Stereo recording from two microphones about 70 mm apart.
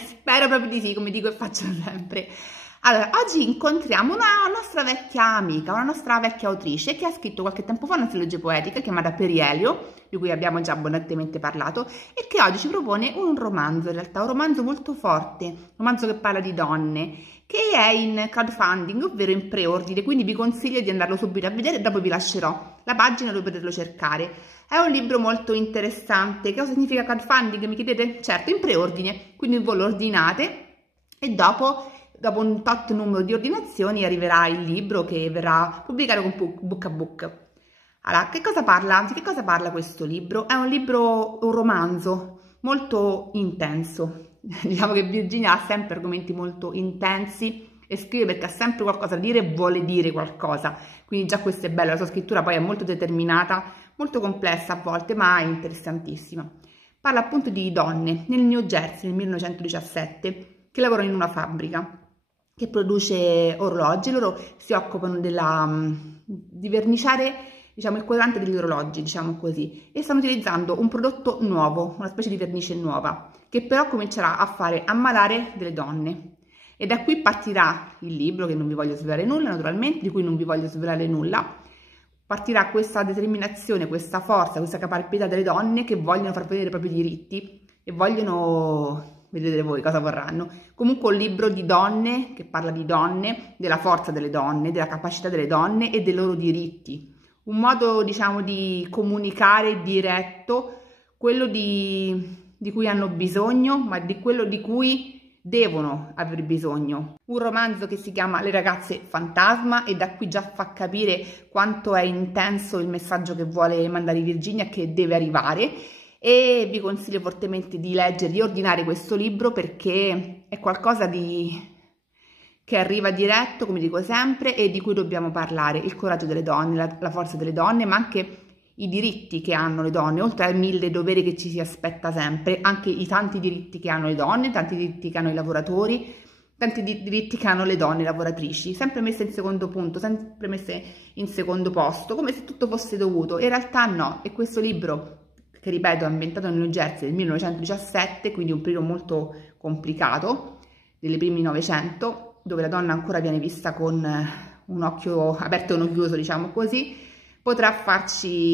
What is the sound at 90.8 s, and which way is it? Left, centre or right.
A man's voice, left.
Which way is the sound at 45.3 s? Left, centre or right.
Left.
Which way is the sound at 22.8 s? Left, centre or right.
Left.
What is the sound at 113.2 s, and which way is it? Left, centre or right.
A woman's voice, left.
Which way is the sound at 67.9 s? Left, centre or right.
Left.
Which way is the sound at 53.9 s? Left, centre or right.
Left.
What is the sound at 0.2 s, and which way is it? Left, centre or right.
A woman's voice, left.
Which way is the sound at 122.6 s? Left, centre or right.
Left.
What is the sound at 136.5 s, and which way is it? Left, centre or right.
A woman's voice, left.